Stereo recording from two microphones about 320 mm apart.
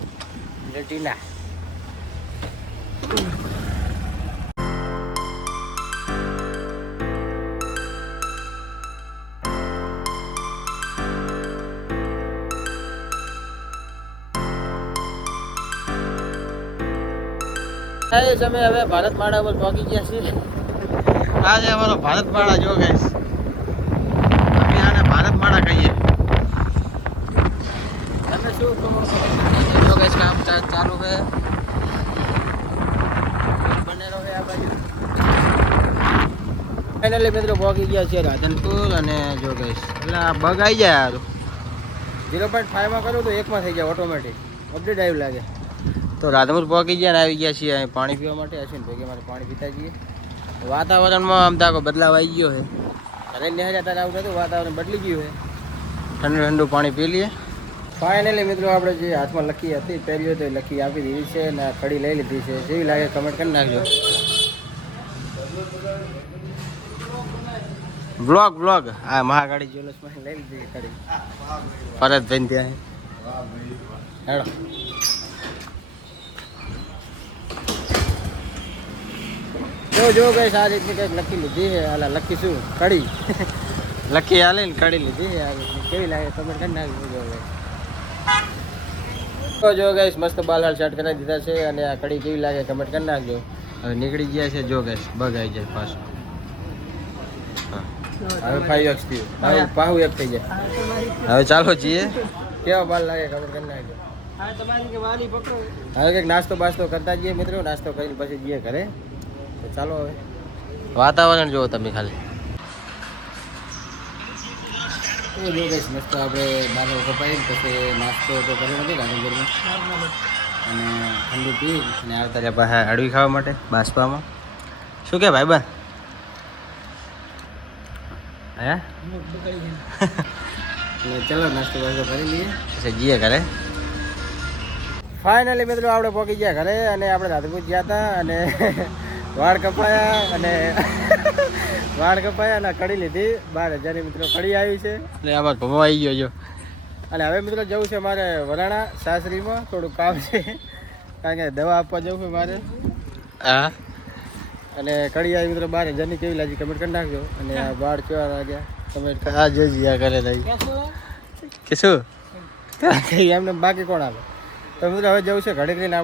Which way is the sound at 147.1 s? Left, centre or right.
Centre.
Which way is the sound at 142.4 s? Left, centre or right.
Centre.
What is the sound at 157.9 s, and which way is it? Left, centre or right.
Speech, centre.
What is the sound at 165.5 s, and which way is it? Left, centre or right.
Speech, centre.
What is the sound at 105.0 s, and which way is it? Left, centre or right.
Speech, centre.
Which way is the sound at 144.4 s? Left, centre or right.
Centre.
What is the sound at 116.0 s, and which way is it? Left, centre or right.
Speech, centre.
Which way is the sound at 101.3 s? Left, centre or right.
Centre.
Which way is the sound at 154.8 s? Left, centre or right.
Centre.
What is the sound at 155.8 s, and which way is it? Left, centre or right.
Speech, centre.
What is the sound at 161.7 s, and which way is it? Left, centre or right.
Speech, centre.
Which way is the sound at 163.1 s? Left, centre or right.
Centre.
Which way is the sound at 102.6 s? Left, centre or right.
Centre.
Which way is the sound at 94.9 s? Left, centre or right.
Centre.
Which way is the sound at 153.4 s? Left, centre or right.
Centre.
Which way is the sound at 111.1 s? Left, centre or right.
Centre.